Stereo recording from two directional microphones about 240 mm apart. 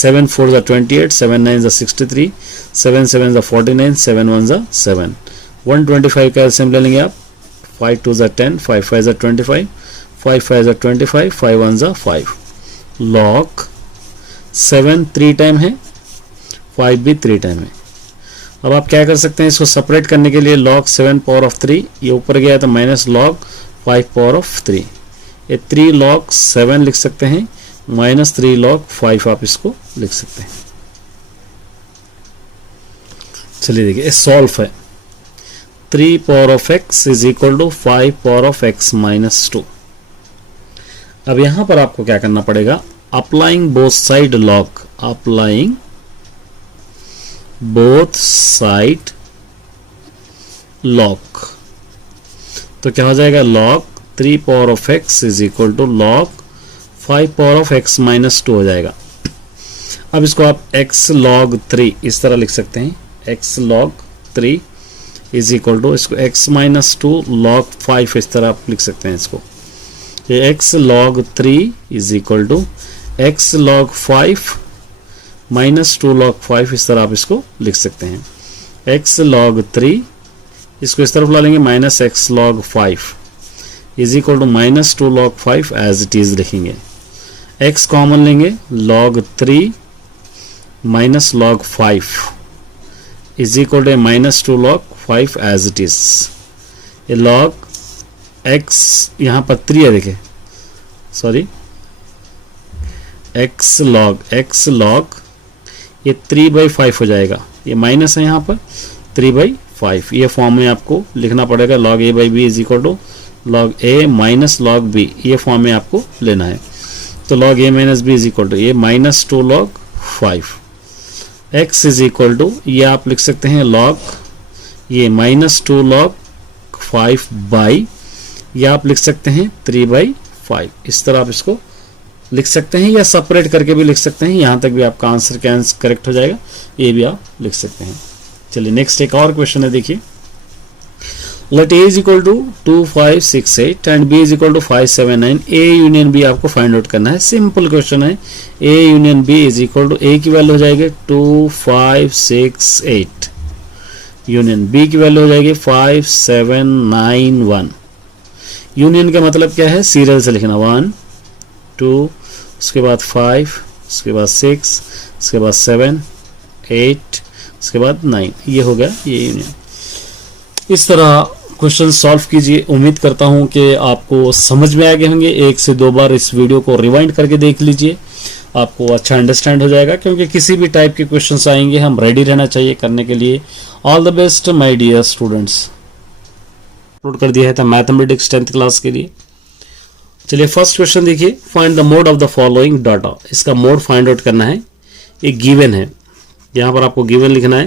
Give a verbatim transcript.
seven fours are twenty-eight, seven nines are sixty-three, seven sevens are forty-nine, seven ones are seven. one twenty-five का LCM ले लेंगे आप. five twos are ten, five fives are twenty-five, five fives are twenty-five, five ones are five. log seven three time है, five भी three time है. अब आप क्या कर सकते हैं, इसको सेपरेट करने के लिए log seven power of three, ये ऊपर गया तो minus log five power of three, ये three log seven लिख सकते हैं, माइनस थ्री log five आप इसको लिख सकते हैं. चलिए देखिए, ये सॉल्व है. three power of x is equal to five power of x minus two. अब यहां पर आपको क्या करना पड़ेगा, applying both side log, applying both side log, तो क्या हो जाएगा, log three power of x is equal to log five power of x minus two हो जाएगा. अब इसको आप x log three इस तरह लिख सकते हैं, x log three is equal to, इसको x minus two log five इस तरह आप लिख सकते हैं इसको. ये x log three is equal to x log five minus two log five इस तरह आप इसको लिख सकते हैं. x log three इसको इस तरफ ला लेंगे, minus x log five is equal to minus two log five as it is लिखेंगे. x कॉमन लेंगे, log three minus log five is equal to minus two log five as it is. ये log x यहाँ पर three है, देखें sorry x log x log ये three by five हो जाएगा, ये माइनस है यहाँ पर three by five. ये फॉर्म में आपको लिखना पड़ेगा, log a by b is equal to log a minus log b, ये फॉर्म में आपको लेना है. तो log a minus b is equal to ये minus two log five. x is equal to ये आप लिख सकते हैं log ये minus two log five by, ये आप लिख सकते हैं three by five. इस तरह आप इसको लिख सकते हैं, या सेपरेट करके भी लिख सकते हैं. यहाँ तक भी आपका आंसर कैंस करेक्ट हो जाएगा, ये भी आप लिख सकते हैं. चलिए नेक्स्ट एक और क्वेश्चन है, देखिए. Late a is equal to two five six eight and b is equal to five seven nine. a union b आपको फाइंड आउट करना है. सिंपल क्वेश्चन है. a union b is equal to a की value हो जाएगी two five six eight, union b की value हो जाएगी five seven nine one. Union का मतलब क्या है, सीरियल से लिखना, वन टू, उसके बाद फाइव, उसके बाद सिक्स, उसके बाद सेवन, एट, उसके बाद नाइन. ये हो गया ये यूनियन. इस तरह क्वेश्चन सॉल्व कीजिए. उम्मीद करता हूं कि आपको समझ में आ गए होंगे. एक से दो बार इस वीडियो को रिवाइंड करके देख लीजिए, आपको अच्छा अंडरस्टैंड हो जाएगा, क्योंकि किसी भी टाइप के क्वेश्चंस आएंगे हम रेडी रहना चाहिए करने के लिए. All the best my dear students. Upload कर दिया है था मैथमेटिक्स टेंथ क्लास के लिए. चलिए फर्स्ट क्वेश्चन देखिए. Find the mode of the following data. इसका मोड फाइंड आउट करना है. एक गिवन है, यहाँ पर आपको गिवन लिखना है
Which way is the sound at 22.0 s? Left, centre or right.
Right.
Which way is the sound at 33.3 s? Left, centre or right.
Right.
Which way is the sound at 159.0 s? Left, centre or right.
Right.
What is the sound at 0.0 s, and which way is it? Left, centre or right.
Speech, right.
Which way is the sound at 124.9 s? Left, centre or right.
Right.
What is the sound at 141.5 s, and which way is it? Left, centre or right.
Speech, right.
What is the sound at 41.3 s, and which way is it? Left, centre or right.
Speech, right.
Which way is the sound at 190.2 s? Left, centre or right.
Right.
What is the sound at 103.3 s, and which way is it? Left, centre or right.
Speech, right.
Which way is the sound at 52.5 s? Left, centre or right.
Right.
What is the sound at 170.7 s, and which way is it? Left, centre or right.
Speech, right.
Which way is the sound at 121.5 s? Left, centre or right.
Right.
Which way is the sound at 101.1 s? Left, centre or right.
Right.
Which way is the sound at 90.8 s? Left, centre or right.
Right.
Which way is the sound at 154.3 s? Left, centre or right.
Right.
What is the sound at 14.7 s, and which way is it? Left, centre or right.
Speech, right.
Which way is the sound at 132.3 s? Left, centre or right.
Right.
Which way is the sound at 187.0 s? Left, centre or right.
Right.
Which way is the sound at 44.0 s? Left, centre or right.
Right.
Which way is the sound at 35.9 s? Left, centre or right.
Right.